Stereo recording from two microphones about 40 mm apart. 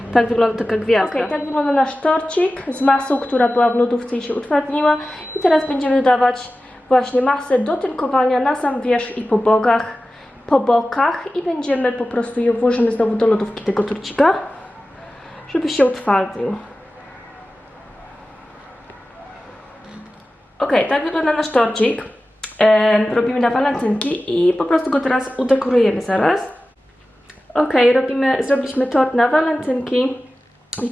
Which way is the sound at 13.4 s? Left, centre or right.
Left.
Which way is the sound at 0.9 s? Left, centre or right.
Centre.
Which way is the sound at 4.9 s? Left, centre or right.
Centre.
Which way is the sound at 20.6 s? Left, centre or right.
Centre.